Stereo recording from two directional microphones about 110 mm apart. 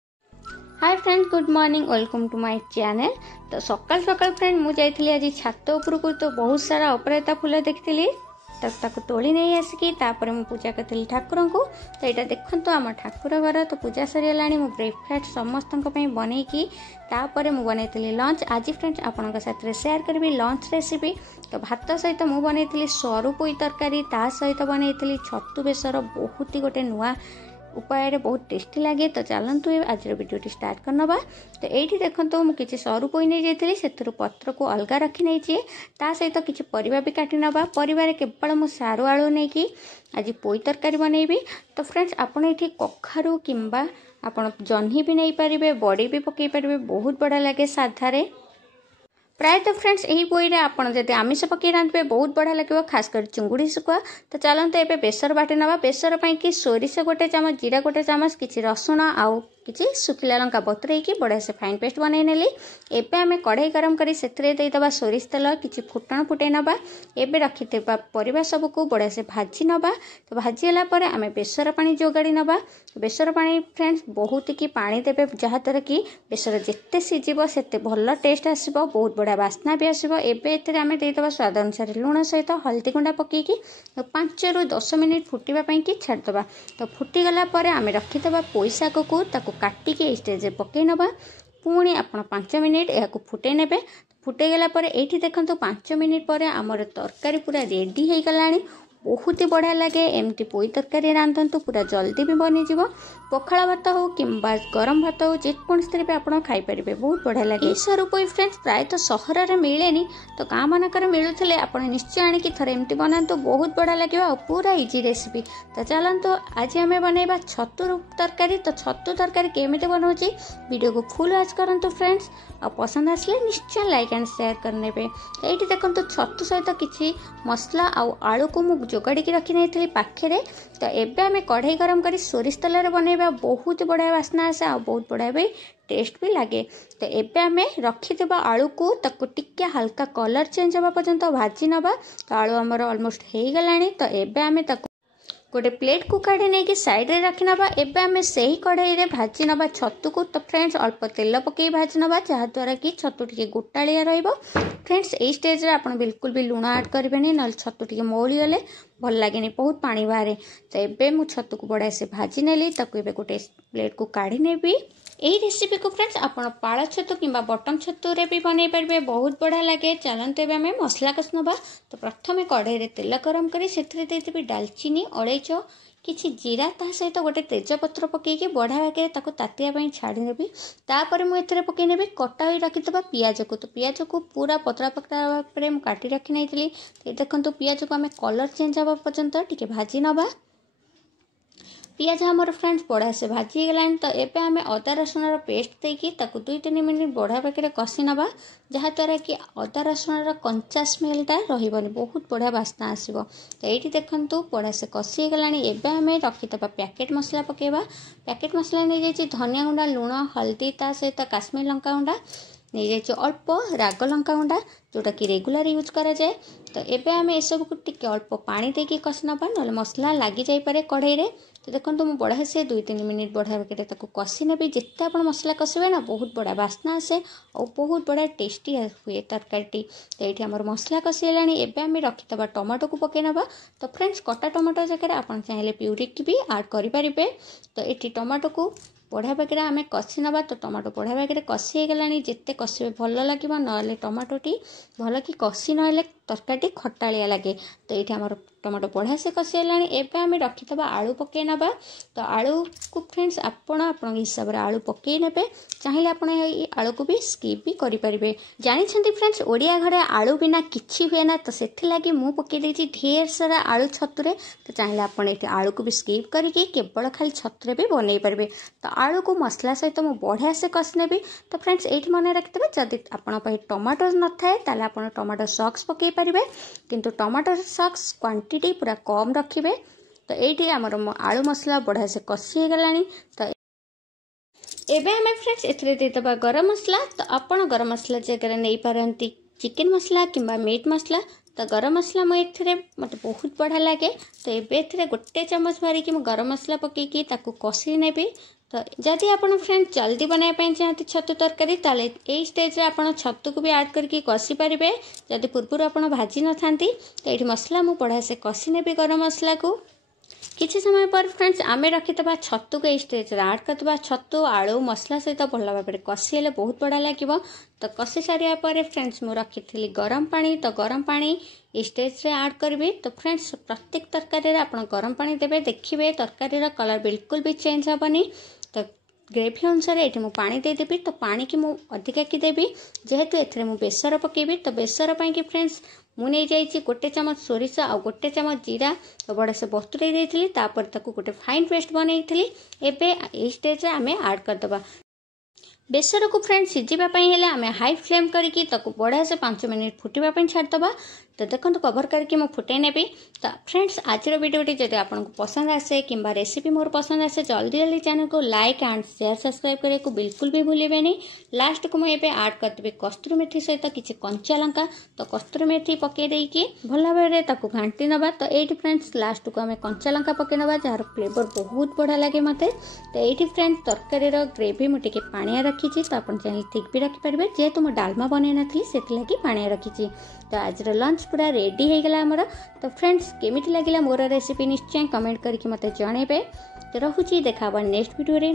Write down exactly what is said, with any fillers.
Hi friends, good morning, welcome to my channel. तो सकाल सकाल फ्रेंड मुझे जाइली आज छात उपरकू, तो बहुत सारा अपराजिता फूल देखी ताको तोली नहीं आसिकी तापर मु पूजा करी ठाकुर को। तो यहाँ देखो तो आम ठाकुर घर तो पूजा सरीगला। मु ब्रेकफास्ट समस्त बनईकी तापर मु बनई लंच। आज फ्रेंड्स आपन साथ शेयर करी लंच रेसिपी। तो भात सहित मु बनई सरू पोई तरकारी, ता सहित बनई छतु बेसर। बहुत ही गोटे नुआ उपाय बहुत टेस्टी लगे। तो चलतु आज वीडियो स्टार्ट करनबा। तो ये देखो मुझे किसी सरू पोई नहीं जाइए, से पत्र को अलग रखी नहीं ता सहित किसी परिवा भी काटी नवा। परिवार केवल मु सारू आलू नहीं कि आज पोई तरकारी बनैबी। तो फ्रेंड्स आपन ये कखारू किंबा आपन जह्नी भी नहीं पारे, बड़ी भी पकई पारे, बहुत बढ़िया लगे साधारे। प्रायतः फ्रेंड्स यही पोई आपड़ जब आमिष पकई रांधे बहुत बढ़िया लगे, खासकर चुंगुड़ी शुखुआ। तो चलते एवं बेसर बाटी नवा। बेसर कि सोरिष गोटे चामच, जीरा गोटे चामच, किसी रसुण आउ किसी सुखिला लंका बतुरई बढ़िया से फाइन पेस्ट बनई नेली। एबे आमे कढ़ाई गरम करी सेथिरे देइदबा सोरिष तेल, किसी फुटण फुटई नबा। एबे रखिथिबा परिबा सबको बढ़िया से भाजी नबा। तो भाजी हला परे आमे बेसर पानी जोगाड़ी नबा। बेसर पानी फ्रेंड्स बहुत की पानी देबे, जहाद्वारा कि बेसर जेते सिजिबो सेते भल टेस्ट आसिबो, बहुत बढ़िया बास्ना भी आसिबो। एबे एथिरे आमे देइदबा स्वाद अनुसार लुण सहित हल्दी गुंडा पकेकी पाँच रु दस मिनिट फुटिबा पई कि छाड़दबा। तो फुटी गला परे आमे रखिदबा पोई शाग को ताको काटिकी स्टेज पकई नबा। पुणी आपण पाँच मिनिट या फुटे ने। फुटे गला पर ये देखो पाँच मिनिट पर आमर तरकारी पूरा रेडी हो गला। बहुत ही बढ़िया लगे एमती पोई तरकारी रांधतु, पूरा जल्दी भी बनीज। पखाड़ भात हो कि गरम भात हो, जेकोसी भी आप खाईपारे, बहुत बढ़िया लगे। सरू पोई फ्रेंड्स प्रायतः सहर में मिले, तो गाँ मानक मिलूले आप निश्चय आणिकी थरे एमती बनातु, बहुत बढ़िया लगे और पूरा इजी रेसिपी। तो चलतु आज आम बनइबा छतु तरकारी। तो छतु तरकारी केमिति बनाऊँगी वीडियो को फुल वाच करंतु फ्रेंड्स, और पसंद आसले निश्चय लाइक एंड शेयर करने। तो ये देखो छतु सहित किसी मसला आउ आलू को मुझे जोगाड़ी रखी नहीं पाखे। तो एबे आमे कढ़ाई गरम करी सोरिष तेल बनइबा, बहुत बढ़िया बास्ना आसे आ बहुत बढ़िया भी टेस्ट भी लगे। तो एबे आमे रखिदेबा आलू को, ताको टिके हल्का कलर चेंज होगा पर्यंत भाजी नबा। तो आलू आमर ऑलमोस्ट हो गलानी। तो एबे आमे ताको गोटे प्लेट को काढ़ी नहीं साइड रे रखी नबा। एबे आमे सही कढ़ाई रे भाजी नबा छतु को। तो फ्रेंड्स अल्प तेल पकई भाजी नबा, जहाद्वारा कि छतु टिके गोटालिया रहिबो। फ्रेंड्स ए स्टेज रे आपण बिल्कुल भी लुण ऐड करेंगे, ना छतु टिके मौली गले भल लगे, बहुत पानी बाहर। तो एबे मु छतु को बढ़िया से भाजी नेली, ताको एबे गोटे प्लेट को काढ़ी नेबी। यही रेसिपी को फ्रेंड्स आपण पाଳ छतु किंबा बटम छतु रे भी बनई पारे, बहुत बढ़िया लगे। चलते एबे आमे मसला कस नबा। तो प्रथमे कढ़ाई रे तेल गरम करी सेथिरे देइतेबी दालचीनी, अलैच, किछि जीरा, ता सहित गोटे तेजपत्र पकईकी बढ़िया भागे ताको तातिया पई छाड़ी नेबी। तापर मु एथिरे पकई नेबी कटा होई रखितबा पियाज को। तो पियाज को पूरा पतला पतला भाबरे मु काटी रखी नैथिली। तो देखंतु पियाज को आमे कलर चेंज होबा पर्यंत टिके भाजी नबा। पियाज हमर फ्रेंड्स बढ़िया से भाजी गलानी। तो एबे आमे अदा रसुण पेस्ट देकी ताको दुई तीन मिनिट बढ़िया भागे कषि नबा, जहाद्वारा कि अदा रसुण कंचा स्मेलटा रहिबनी, बहुत बढ़िया बास्ना आसिबो। तो ये देखंतु बढ़िया से कषि गलानी। एबे आमे रखितबा पैकेट मसला पकेबा। पैकेट मसला नहीं जाइए धनिया गुंडा, लुण, हल्दी, ता सहित काश्मीर लंका गुंडा, नहीं जाइए अल्प राग लंका गुंडा जोटा कि रेगुलर यूज करा जाए। तो एबे आम ए सब को टिके अल्प पानी देके कषनबा ना मसला लगी जाई पारे कढ़ई रे। तो देखो मुझे बढ़िया से दुई तीन मिनिट बढ़िया के कषि नेबी। जिते आप मसला कषिबे ना बहुत बढ़िया बास्ना आसे और बहुत बढ़िया टेस्टी हुए तरकारी। तो ये आम मसला कषिगला एबे आम रखिदबा टमाटो को पकई नबा। तो फ्रेंड्स कटा टमाटो जगह आप चाहिए प्यूरी की भी ऐड करें। तो ये टमाटो को बढ़िया भागे आम कषि नबा। तो टमाटो बढ़िया भागे कषि गला जिते कषिबे भल लगे ना टमाटोटी भल कि कषि ना तरकारी खटालिया लगे। तो ये आम टमाटो बढ़िया से कषिगला एबे आम रखिदबा आलू पकई नबा। तो आलू को फ्रेंड्स आपण आपण हिसाब से आलू पकई नेबे चाहिए आप आलू को भी स्किप भी करें। जानी फ्रेंड्स ओडिया घरे आलू बिना किछि हुए ना। तो से लगी मु पकई देछि ढेर सारा आलू छतुरे। तो चाहिए आपड़ ये आलू को भी स्किप करके केवल खाली छतुरे भी बनई पारे। तो आलू को मसला सहित मुझे बढ़िया से कषि नेबी। तो फ्रेंड्स ये मन रखिथे जदि आपण टमाटो न थाए ताले आपण टमाटो सॉस पकई पारे किंतु टमाटो सॉस क्वांटिटी पूरा कम रखिए। तो ये आमर आलू मसला बढ़िया से कषि गला। तो एबे आम फ्रेंड्स एथिरे देदबा गरम मसला। तो आपण गरम मसला जगह नहीं पारंती चिकन मसला किंबा मीट मसला। तो गरम मसला मुझे मत बहुत बढ़िया लगे। तो ये गोटे चमच मारिकी मु गरम मसला पकईकी ताकू कषि नेबी। तो जदि आपन फ्रेंड्स जल्दी बनाया चाहते छतु तरकारी ताले ए स्टेज रे आपन छतु को भी ऐड करके कषि पारिबे। जदि पूर्व आपन भाजी न थांती तो ये मसला मु बढ़िया से कषि नेबी गरम मसला को। किछि समय पर फ्रेंड्स आमे रखिदबा छतु को स्टेज रे ऐड करदबा। छतु आलू मसला सहित भल भाव में कषि हेले बहुत बढ़िया लगे। तो कषि सारिया पर फ्रेंड्स मु रखी गरम पानी। तो गरम पानी स्टेज रे ऐड करी। तो फ्रेंड्स प्रत्येक तरकारी रे आपण गरम पानी देबे देखिए तरकारी कलर बिल्कुल भी चेंज हेबनी। तो ग्रेवी अनुसार ये मुझे पानी देदेवी। तो पानी की मुझे अधिका की देवी जेहेतु एथरे मु बेसर पकेबी। तो बेसर पाई कि फ्रेंड्स मु नहीं जाइए गोटे चमच सोरिष आ गोटे चमच जीरा तो बड़े से बतुरे देइथिली। तापर ताकू गोटे फाइन पेस्ट बनैथिली। एबे ए स्टेज रे आमे ऐड करदबा। बेसर को फ्रेंड्स सिझिबा पई हेले आमे हाई फ्लेम करके ताकू बढ़िया से पाँच मिनिट फुटिबा पई छाड़दबा। तो देखो कवर करके मु फुटे नेबी। तो फ्रेंड्स आज वीडियोटी जब आपको पसंद आसे कि रेसिपी मोर पसंद आसे जल्दी जल्दी चैनल को लाइक एंड शेयर सब्सक्राइब करने को बिल्कुल भी भूलिए नहीं। लास्ट को मुझे ऐड करदेवी कस्तूरी मेथी सहित किसी कंचा लंका। तो कस्तूरी मेथी पकई देकी भल भाव घाटी नवा। तो ये फ्रेंड्स लास्ट को आम कंचा लंका पकई नवा जार फ्लेवर बहुत बढ़िया लगे मते। तो ये फ्रेंड्स तरकारी ग्रेवी मुझे पानिया रखी। तो आप चाहिए ठीक भी रखिपारे जेहेतु मुझे डालमा बनई नी से पानिया रखी। तो आज लंच पूरा रेडी हो गला हमर। तो फ्रेंड्स केमिति लागिला मोर रेसिपी निश्चय कमेंट करके मते जणेबे। तो रहुची देखा नेक्स्ट वीडियो रे।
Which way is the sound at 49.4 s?
30° left (ahead or behind).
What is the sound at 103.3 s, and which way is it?
A woman's voice, 35° left (ahead or behind).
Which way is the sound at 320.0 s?
50° left (ahead or behind).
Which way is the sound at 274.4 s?
25° left (ahead or behind).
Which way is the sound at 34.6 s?
30° left (ahead or behind).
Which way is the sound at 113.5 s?
40° left (ahead or behind).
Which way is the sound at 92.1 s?
20° left (ahead or behind).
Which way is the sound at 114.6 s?
35° left (ahead or behind).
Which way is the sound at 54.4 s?
35° left (ahead or behind).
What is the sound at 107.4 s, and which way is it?
A woman's voice, 35° left (ahead or behind).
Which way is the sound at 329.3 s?
50° left (ahead or behind).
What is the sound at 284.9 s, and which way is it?
A woman's voice, 75° left (ahead or behind).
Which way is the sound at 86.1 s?
15° left (ahead or behind).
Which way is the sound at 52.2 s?
5° left (ahead or behind).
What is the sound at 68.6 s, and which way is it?
A woman's voice, 30° left (ahead or behind).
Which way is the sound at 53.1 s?
10° left (ahead or behind).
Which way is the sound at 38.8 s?
20° left (ahead or behind).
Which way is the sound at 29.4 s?
30° left (ahead or behind).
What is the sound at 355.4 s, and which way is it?
A woman's voice, 80° left.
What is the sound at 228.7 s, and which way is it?
Speech, 50° left (ahead or behind).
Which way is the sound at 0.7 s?
35° left (ahead or behind).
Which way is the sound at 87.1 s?
35° left (ahead or behind).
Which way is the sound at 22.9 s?
30° left (ahead or behind).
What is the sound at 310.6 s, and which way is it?
A woman's voice, 50° left (ahead or behind).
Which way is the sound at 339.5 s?
55° left (ahead or behind).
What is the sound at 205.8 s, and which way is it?
A woman's voice, 40° left (ahead or behind).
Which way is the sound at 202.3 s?
40° left (ahead or behind).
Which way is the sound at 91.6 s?
30° left (ahead or behind).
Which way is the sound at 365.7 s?
50° left (ahead or behind).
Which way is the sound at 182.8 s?
40° left (ahead or behind).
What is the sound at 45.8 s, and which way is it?
Speech, 20° left (ahead or behind).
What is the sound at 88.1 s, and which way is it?
A woman's voice, 35° left (ahead or behind).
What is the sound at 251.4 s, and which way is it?
Speech, 60° left (ahead or behind).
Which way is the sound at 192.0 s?
55° left (ahead or behind).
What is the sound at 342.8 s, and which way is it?
A woman's voice, 55° left (ahead or behind).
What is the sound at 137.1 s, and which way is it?
Speech, 40° left (ahead or behind).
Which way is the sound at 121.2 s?
35° left (ahead or behind).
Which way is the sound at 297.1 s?
50° left (ahead or behind).